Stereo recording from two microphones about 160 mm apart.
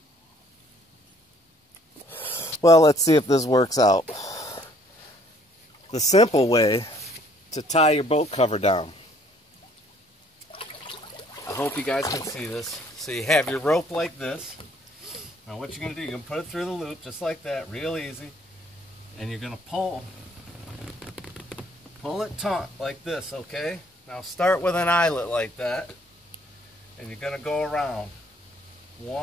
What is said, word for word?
Well, let's see if this works out. The simple way to tie your boat cover down. I hope you guys can see this. So you have your rope like this. Now what you're going to do, you're going to put it through the loop just like that, real easy. And you're going to pull. Pull it taut like this, okay? Now start with an eyelet like that. And you're going to go around. One.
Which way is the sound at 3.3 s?
20° left (ahead or behind).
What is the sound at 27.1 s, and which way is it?
Speech, 5° left (ahead or behind).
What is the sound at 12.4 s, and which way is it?
Speech, 5° left (ahead or behind).